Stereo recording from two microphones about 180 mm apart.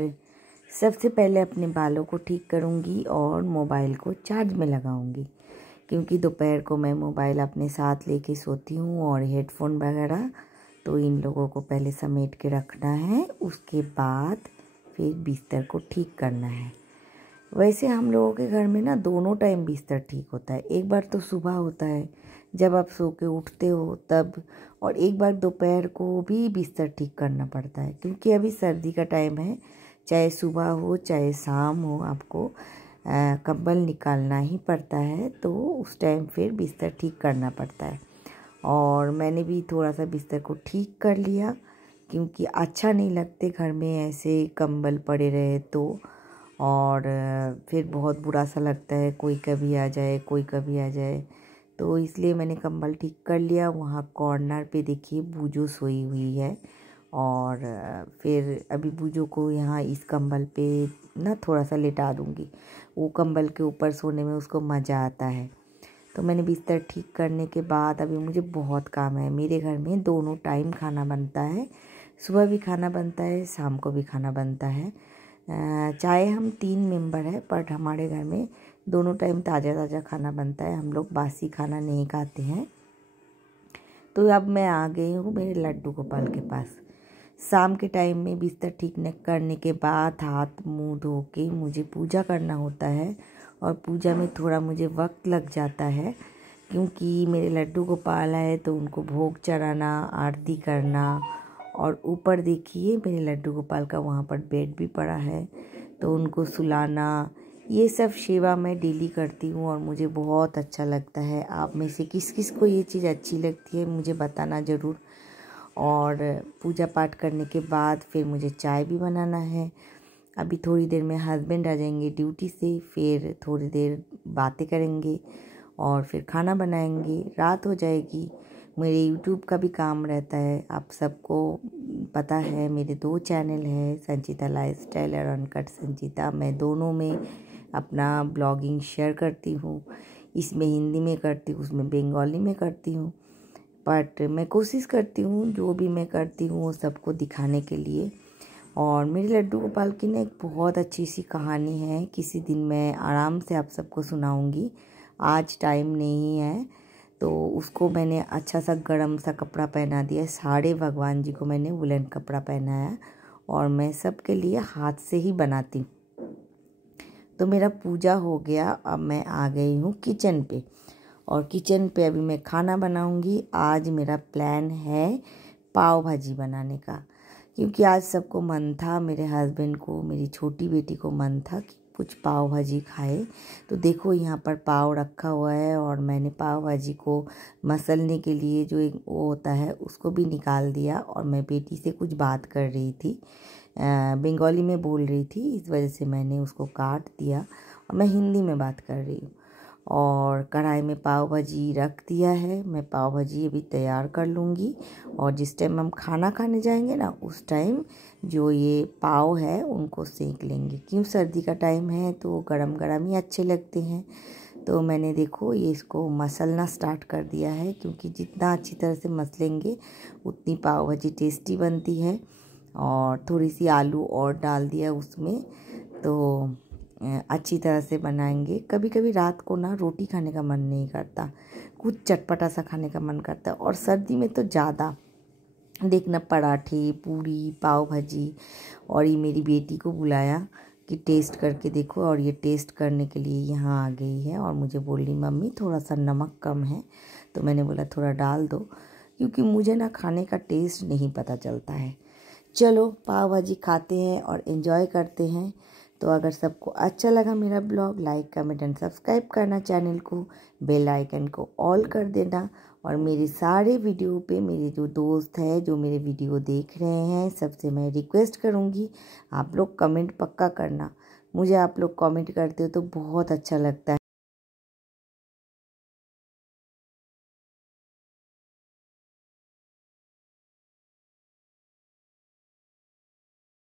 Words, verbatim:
सबसे पहले अपने बालों को ठीक करूँगी और मोबाइल को चार्ज में लगाऊँगी, क्योंकि दोपहर को मैं मोबाइल अपने साथ लेके सोती हूँ और हेडफोन वगैरह, तो इन लोगों को पहले समेट के रखना है, उसके बाद फिर बिस्तर को ठीक करना है। वैसे हम लोगों के घर में ना दोनों टाइम बिस्तर ठीक होता है। एक बार तो सुबह होता है जब आप सो के उठते हो तब, और एक बार दोपहर को भी बिस्तर ठीक करना पड़ता है, क्योंकि अभी सर्दी का टाइम है। चाहे सुबह हो चाहे शाम हो, आपको कंबल निकालना ही पड़ता है, तो उस टाइम फिर बिस्तर ठीक करना पड़ता है। और मैंने भी थोड़ा सा बिस्तर को ठीक कर लिया, क्योंकि अच्छा नहीं लगते घर में ऐसे कंबल पड़े रहे तो, और फिर बहुत बुरा सा लगता है, कोई कभी आ जाए कोई कभी आ जाए, तो इसलिए मैंने कंबल ठीक कर लिया। वहाँ कॉर्नर पे देखिए बूजो सोई हुई है, और फिर अभी बूजो को यहाँ इस कंबल पे ना थोड़ा सा लेटा दूँगी। वो कंबल के ऊपर सोने में उसको मज़ा आता है। तो मैंने बिस्तर ठीक करने के बाद अभी मुझे बहुत काम है। मेरे घर में दोनों टाइम खाना बनता है, सुबह भी खाना बनता है, शाम को भी खाना बनता है। चाहे हम तीन मेंबर हैं, बट हमारे घर में दोनों टाइम ताज़ा ताज़ा खाना बनता है। हम लोग बासी खाना नहीं खाते हैं। तो अब मैं आ गई हूँ मेरे लड्डू गोपाल के पास। शाम के टाइम में बिस्तर ठीक करने के बाद हाथ मुंह धो के मुझे पूजा करना होता है, और पूजा में थोड़ा मुझे वक्त लग जाता है, क्योंकि मेरे लड्डू गोपाल है तो उनको भोग चढ़ाना, आरती करना, और ऊपर देखिए मेरे लड्डू गोपाल का वहाँ पर बेड भी पड़ा है, तो उनको सुलाना, ये सब सेवा मैं डेली करती हूँ और मुझे बहुत अच्छा लगता है। आप में से किस किस को ये चीज़ अच्छी लगती है मुझे बताना ज़रूर। और पूजा पाठ करने के बाद फिर मुझे चाय भी बनाना है। अभी थोड़ी देर में हस्बैंड आ जाएंगे ड्यूटी से, फिर थोड़ी देर बातें करेंगे और फिर खाना बनाएंगे, रात हो जाएगी। मेरे यूट्यूब का भी काम रहता है, आप सबको पता है मेरे दो चैनल है, संचिता लाइफस्टाइल और अनकट संचिता। मैं दोनों में अपना ब्लॉगिंग शेयर करती हूँ, इसमें हिंदी में करती हूँ, उसमें बंगाली में करती हूँ, बट मैं कोशिश करती हूँ जो भी मैं करती हूँ वो सबको दिखाने के लिए। और मेरे लड्डू गोपाल की ना एक बहुत अच्छी सी कहानी है, किसी दिन मैं आराम से आप सबको सुनाऊँगी, आज टाइम नहीं है। तो उसको मैंने अच्छा सा गर्म सा कपड़ा पहना दिया, सारे भगवान जी को मैंने वुलन कपड़ा पहनाया, और मैं सबके लिए हाथ से ही बनाती हूँ। तो मेरा पूजा हो गया, अब मैं आ गई हूँ किचन पे, और किचन पे अभी मैं खाना बनाऊँगी। आज मेरा प्लान है पाव भाजी बनाने का, क्योंकि आज सबको मन था, मेरे हस्बैंड को, मेरी छोटी बेटी को मन था कि कुछ पाव भाजी खाए। तो देखो यहाँ पर पाव रखा हुआ है, और मैंने पाव भाजी को मसलने के लिए जो एक वो होता है उसको भी निकाल दिया। और मैं बेटी से कुछ बात कर रही थी, बंगाली में बोल रही थी, इस वजह से मैंने उसको काट दिया और मैं हिंदी में बात कर रही हूँ। और कढ़ाई में पाव भाजी रख दिया है, मैं पाव भाजी अभी तैयार कर लूँगी, और जिस टाइम हम खाना खाने जाएंगे ना उस टाइम जो ये पाव है उनको सेक लेंगे, क्यों सर्दी का टाइम है तो गरम गरम ही अच्छे लगते हैं। तो मैंने देखो ये इसको मसलना स्टार्ट कर दिया है, क्योंकि जितना अच्छी तरह से मसलेंगे उतनी पाव भाजी टेस्टी बनती है। और थोड़ी सी आलू और डाल दिया उसमें, तो अच्छी तरह से बनाएंगे। कभी कभी रात को ना रोटी खाने का मन नहीं करता, कुछ चटपटा सा खाने का मन करता है, और सर्दी में तो ज़्यादा देखना पराठे, पूरी, पाव भाजी। और ये मेरी बेटी को बुलाया कि टेस्ट करके देखो, और ये टेस्ट करने के लिए यहाँ आ गई है, और मुझे बोल रही मम्मी थोड़ा सा नमक कम है, तो मैंने बोला थोड़ा डाल दो, क्योंकि मुझे ना खाने का टेस्ट नहीं पता चलता है। चलो पाव भाजी खाते हैं और एंजॉय करते हैं। तो अगर सबको अच्छा लगा मेरा blog, like comment and subscribe करना चैनल को, बेल आइकन को ऑल कर देना, और मेरे सारे वीडियो पे मेरे जो दोस्त हैं जो मेरे वीडियो देख रहे हैं सबसे मैं रिक्वेस्ट करूँगी आप लोग कमेंट पक्का करना। मुझे आप लोग कमेंट करते हो तो बहुत अच्छा लगता है।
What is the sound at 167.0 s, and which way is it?
A woman's voice, 15° right (ahead or behind).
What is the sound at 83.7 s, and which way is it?
A woman's voice, 10° right (ahead or behind).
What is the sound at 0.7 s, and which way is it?
Speech, 10° right (ahead or behind).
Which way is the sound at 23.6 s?
15° right (ahead or behind).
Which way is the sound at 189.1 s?
15° right (ahead or behind).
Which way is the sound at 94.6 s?
10° right (ahead or behind).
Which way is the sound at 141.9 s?
15° right (ahead or behind).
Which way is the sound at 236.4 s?
15° right (ahead or behind).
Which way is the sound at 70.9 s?
15° right (ahead or behind).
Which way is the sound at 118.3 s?
15° right (ahead or behind).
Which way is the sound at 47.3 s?
15° right (ahead or behind).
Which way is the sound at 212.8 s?
15° right (ahead or behind).